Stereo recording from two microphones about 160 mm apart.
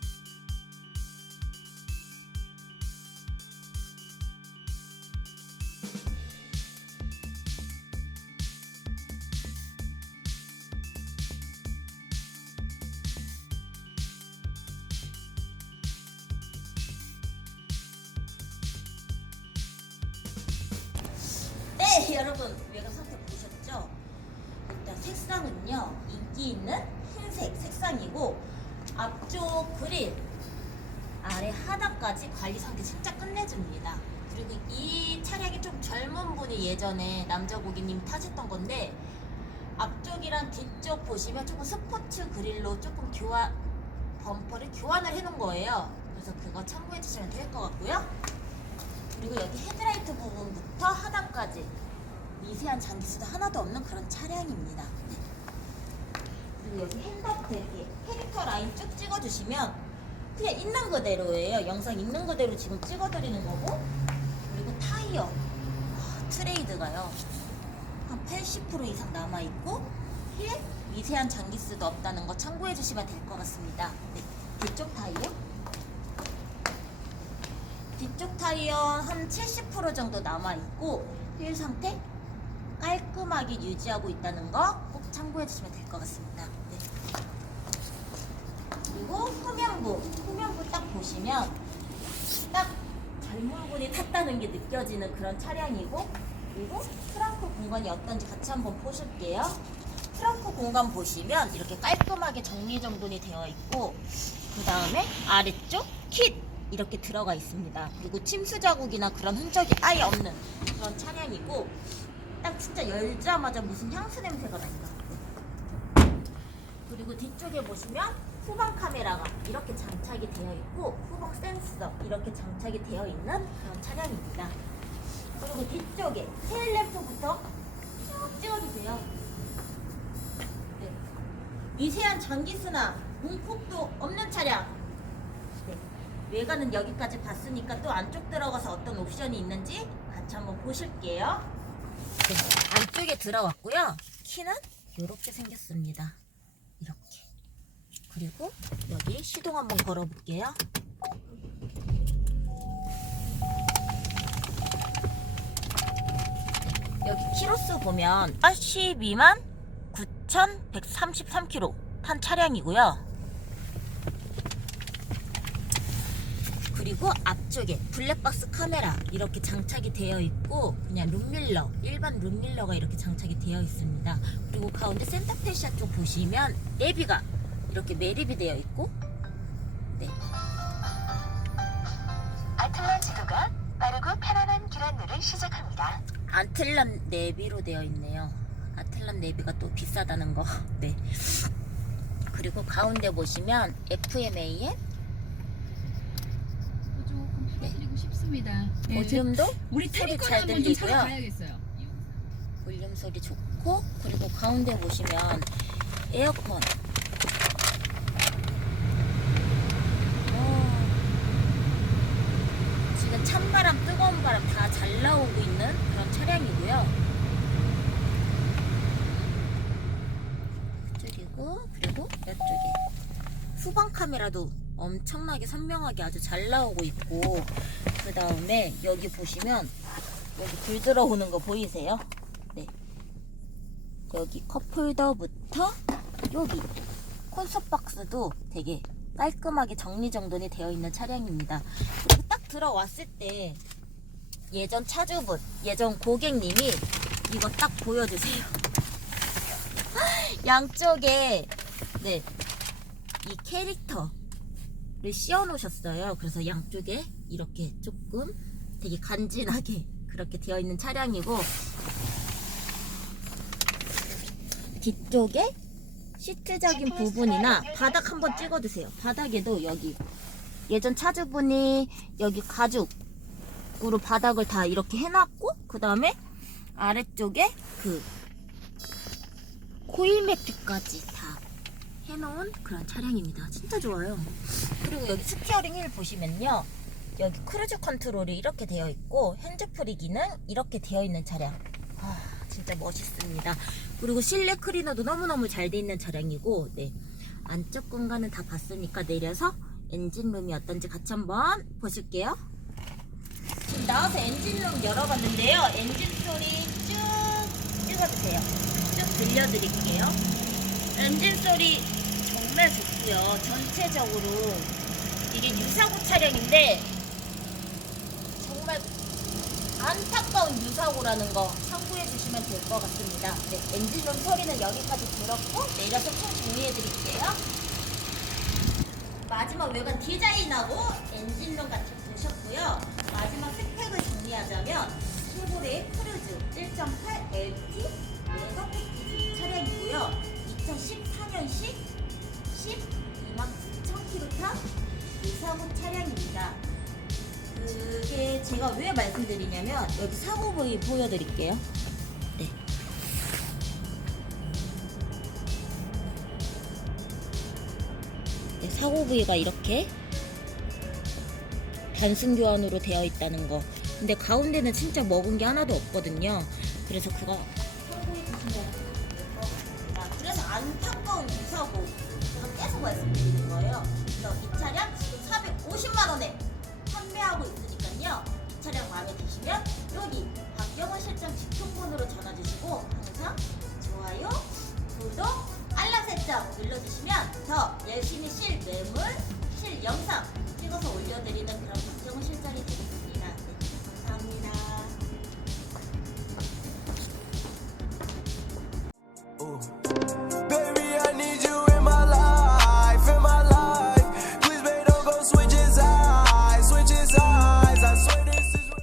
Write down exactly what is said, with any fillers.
네, 여러분 외관 상태 보셨죠? 일단 색상은요 인기 있는 흰색 색상이고 앞쪽 그릴 아래 하단까지 관리 상태 진짜 끝내줍니다. 그리고 이 차량이 좀 젊은 분이 예전에 남자 고객님이 타셨던 건데 앞쪽이랑 뒤쪽 보시면 조금 스포츠 그릴로 조금 교환 범퍼를 교환을 해놓은 거예요. 그래서 그거 참고해 주시면 될 것 같고요. 그리고 여기 헤드라이트 부분부터 하단까지 미세한 장기수도 하나도 없는 그런 차량입니다. 네. 그리고 여기 핸드부터 이렇게 캐릭터 라인 쭉 찍어주시면 그냥 있는 그대로예요. 영상 있는 그대로 지금 찍어드리는 거고, 그리고 타이어 아, 트레이드가요 한 팔십 퍼센트 이상 남아있고 휠 미세한 장기수도 없다는 거 참고해 주시면 될 것 같습니다. 네. 뒤쪽 타이어 뒤쪽 타이어 한 칠십 퍼센트 정도 남아있고 휠 상태 깔끔하게 유지하고 있다는 거 꼭 참고해 주시면 될 것 같습니다. 네. 그리고 후면부 후면부 딱 보시면 딱 젊은 분이 탔다는 게 느껴지는 그런 차량이고, 그리고 트렁크 공간이 어떤지 같이 한번 보실게요. 트렁크 공간 보시면 이렇게 깔끔하게 정리정돈이 되어 있고, 그 다음에 아래쪽 킷 이렇게 들어가 있습니다. 그리고 침수 자국이나 그런 흔적이 아예 없는 그런 차량이고, 딱 진짜 열자마자 무슨 향수 냄새가 납니다. 그리고 뒤쪽에 보시면 후방 카메라가 이렇게 장착이 되어 있고 후방 센서 이렇게 장착이 되어 있는 그런 차량입니다. 그리고 뒤쪽에 테일램프부터 쭉 찍어주세요. 네. 미세한 장기수나 문콕도 없는 차량. 네. 외관은 여기까지 봤으니까 또 안쪽 들어가서 어떤 옵션이 있는지 같이 한번 보실게요. 네, 안쪽에 들어왔고요. 키는 이렇게 생겼습니다. 이렇게. 그리고 여기 시동 한번 걸어 볼게요. 네, 여기 키로수 보면 팔십이만 구천백삼십삼 킬로미터 탄 차량이고요. 그리고 앞쪽에 블랙박스 카메라 이렇게 장착이 되어 있고, 그냥 룸밀러, 일반 룸밀러가 이렇게 장착이 되어 있습니다. 그리고 가운데 센터페시아 쪽 보시면 내비가 이렇게 매립이 되어 있고, 네. 아틀란티 구간 빠르고 편안한 길 안내를 시작합니다. 아틀란 내비로 되어 있네요. 아틀란 내비가 또 비싸다는 거. 네. 그리고 가운데 보시면 에프엠, 에이엠 드리고 싶습니다. 네, 볼륨도 우리 소리 잘 들리고요. 볼륨 소리 좋고, 그리고 가운데 보시면 에어컨. 오, 지금 찬바람, 뜨거운 바람 다 잘 나오고 있는 그런 차량이고요. 그리고 그리고 이쪽에 후방 카메라도 엄청나게 선명하게 아주 잘 나오고 있고, 그 다음에 여기 보시면 여기 불 들어오는 거 보이세요? 네. 여기 컵홀더부터 여기 콘솔 박스도 되게 깔끔하게 정리정돈이 되어 있는 차량입니다. 그리고 딱 들어왔을 때 예전 차주분, 예전 고객님이 이거 딱 보여주세요. 양쪽에 네, 이 캐릭터를 씌워 놓으셨어요. 그래서 양쪽에 이렇게 조금 되게 간지나게 그렇게 되어 있는 차량이고, 뒤쪽에 시트적인 부분이나 바닥 한번 찍어주세요. 바닥에도 여기 예전 차주분이 여기 가죽으로 바닥을 다 이렇게 해놨고, 그 다음에 아래쪽에 그 코일 매트까지 다 해놓은 그런 차량입니다. 진짜 좋아요. 그리고 여기 스티어링 휠 보시면요, 여기 크루즈 컨트롤이 이렇게 되어 있고 핸즈프리 기능 이렇게 되어 있는 차량. 아, 진짜 멋있습니다. 그리고 실내 클리너도 너무너무 잘 돼 있는 차량이고, 네, 안쪽 공간은 다 봤으니까 내려서 엔진룸이 어떤지 같이 한번 보실게요. 지금 나와서 엔진룸 열어봤는데요, 엔진 소리 쭉 찍어주세요. 쭉 들려드릴게요. 엔진 소리 정말 좋고요. 전체적으로 이게 유사고 차량인데 정말 안타까운 유사고라는 거 참고해 주시면 될 것 같습니다. 네, 엔진룸 소리는 여기까지 들었고 내려서 총 정리해 드릴게요. 마지막 외관 디자인하고 엔진룸 같이 보셨고요. 마지막 스펙을 정리하자면 쉐보레 크루즈 일 점 팔 엘티 레더 패키지 차량이고요. 이천십사 년식 십이만 구천 킬로미터 탄 유사고 차량입니다. 그게 제가 왜 말씀드리냐면 여기 사고 부위 보여드릴게요. 네. 네, 사고 부위가 이렇게 단순 교환으로 되어 있다는 거. 근데 가운데는 진짜 먹은 게 하나도 없거든요. 그래서 그거 참고해 주시면 될 것 같습니다. 그래서 안타까운 유사고 계속 말씀드리는 거예요. 그래서 이 차량 지금 사백오십만 원에 판매하고 있으니까요. 이 차량 마음에 드시면 여기 박경원 실장 직통번호로 전화 주시고 항상 좋아요, 구독, 알람 설정 눌러주시면 더 열심히 실매물, 실영상 찍어서 올려드리는 그런 박경원 실장이 되겠습니다. 네, 감사합니다.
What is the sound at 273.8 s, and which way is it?
Speech, 20° right (ahead or behind).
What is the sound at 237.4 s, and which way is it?
Speech, 5° right (ahead or behind).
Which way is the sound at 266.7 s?
45° right (ahead or behind).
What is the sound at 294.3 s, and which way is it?
Speech, 15° left (ahead or behind).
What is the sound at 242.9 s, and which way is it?
Speech, 60° left (ahead or behind).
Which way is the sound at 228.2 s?
90° left.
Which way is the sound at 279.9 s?
35° right (ahead or behind).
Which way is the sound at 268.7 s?
65° right (ahead or behind).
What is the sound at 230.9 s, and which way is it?
Speech, 45° left (ahead or behind).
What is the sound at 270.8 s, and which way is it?
Speech, 25° right (ahead or behind).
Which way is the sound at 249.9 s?
25° right (ahead or behind).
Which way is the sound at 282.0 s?
Centre (ahead or behind).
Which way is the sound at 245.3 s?
10° left (ahead or behind).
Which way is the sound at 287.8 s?
90° left.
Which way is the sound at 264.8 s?
90° right.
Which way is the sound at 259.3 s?
20° right (ahead or behind).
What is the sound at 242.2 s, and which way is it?
Door, 35° left (ahead or behind).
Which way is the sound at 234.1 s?
40° left (ahead or behind).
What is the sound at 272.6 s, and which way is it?
Speech, 5° right (ahead or behind).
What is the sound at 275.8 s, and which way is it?
Speech, 35° right (ahead or behind).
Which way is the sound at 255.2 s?
10° right (ahead or behind).